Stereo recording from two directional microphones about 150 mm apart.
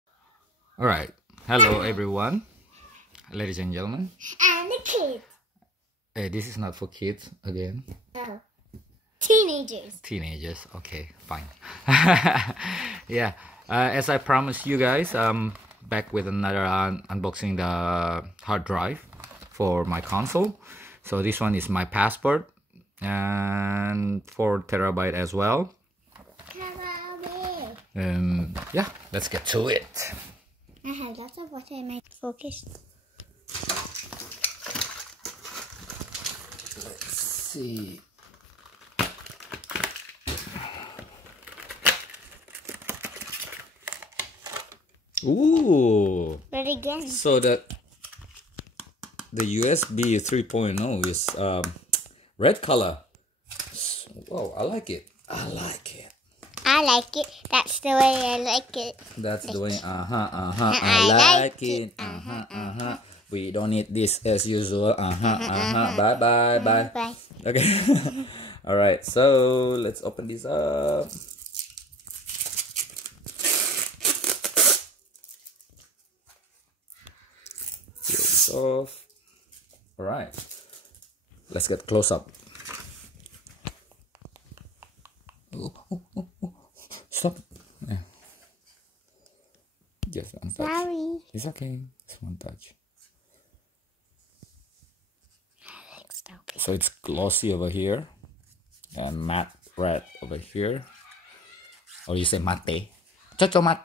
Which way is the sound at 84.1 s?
20° right (ahead or behind).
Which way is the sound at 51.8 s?
40° left (ahead or behind).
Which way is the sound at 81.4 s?
35° left (ahead or behind).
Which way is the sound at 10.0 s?
5° right (ahead or behind).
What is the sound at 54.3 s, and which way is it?
Speech, 40° left (ahead or behind).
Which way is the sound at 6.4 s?
20° right (ahead or behind).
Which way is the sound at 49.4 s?
45° left (ahead or behind).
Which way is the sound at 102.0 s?
35° left (ahead or behind).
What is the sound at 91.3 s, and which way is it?
Speech, 40° left (ahead or behind).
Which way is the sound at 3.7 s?
25° right (ahead or behind).